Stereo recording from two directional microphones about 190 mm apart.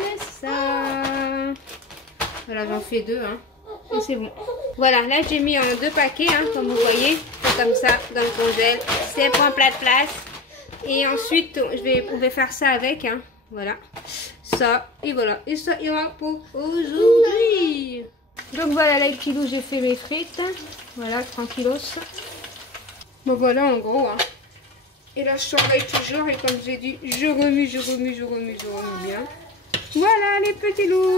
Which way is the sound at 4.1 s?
35° left (ahead or behind).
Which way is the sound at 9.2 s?
45° left (ahead or behind).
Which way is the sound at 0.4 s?
55° left (ahead or behind).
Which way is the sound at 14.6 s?
65° left (ahead or behind).